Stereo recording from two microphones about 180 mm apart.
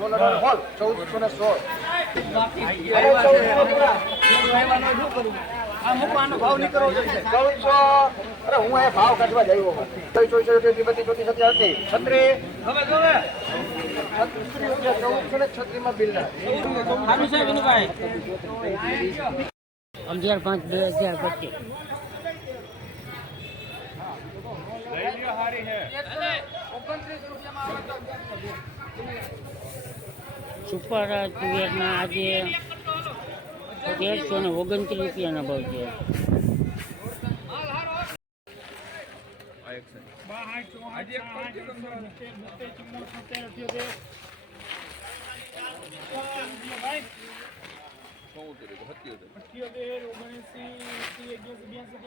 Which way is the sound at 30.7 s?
5° right (ahead or behind).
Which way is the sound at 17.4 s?
30° left (ahead or behind).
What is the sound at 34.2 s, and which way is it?
Speech, 50° right (ahead or behind).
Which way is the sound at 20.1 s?
25° right (ahead or behind).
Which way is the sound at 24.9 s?
45° right (ahead or behind).